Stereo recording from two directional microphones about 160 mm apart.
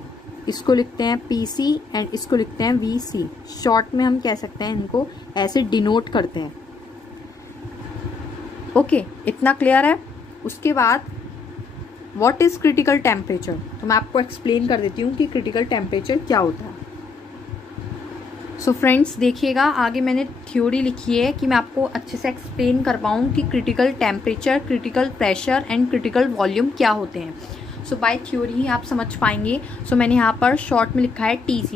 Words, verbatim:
इसको लिखते हैं पी सी एंड इसको लिखते हैं वी सी। शॉर्ट में हम कह सकते हैं इनको ऐसे डिनोट करते हैं। ओके, इतना क्लियर है। उसके बाद व्हाट इज क्रिटिकल टेम्परेचर, तो मैं आपको एक्सप्लेन कर देती हूँ कि क्रिटिकल टेम्परेचर क्या होता है। सो फ्रेंड्स देखिएगा, आगे मैंने थ्योरी लिखी है कि मैं आपको अच्छे से एक्सप्लेन कर पाऊँ कि critical temperature, critical pressure and critical volume क्या होते हैं। सो बाय थ्योरी ही आप समझ पाएंगे। सो so, मैंने यहाँ पर शॉर्ट में लिखा है टी सी।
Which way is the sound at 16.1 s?
25° left (ahead or behind).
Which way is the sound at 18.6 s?
15° left (ahead or behind).